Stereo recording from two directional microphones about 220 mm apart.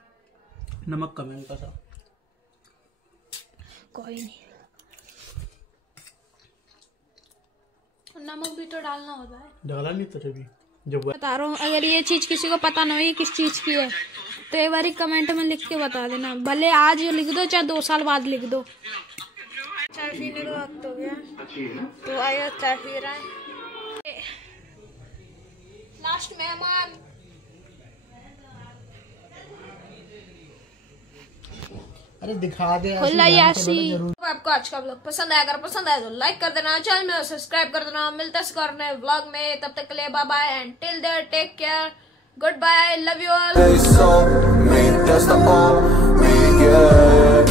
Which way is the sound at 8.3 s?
5° left (ahead or behind).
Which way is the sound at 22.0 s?
15° left (ahead or behind).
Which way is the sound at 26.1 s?
40° right (ahead or behind).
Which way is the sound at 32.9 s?
25° right (ahead or behind).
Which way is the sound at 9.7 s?
50° left (ahead or behind).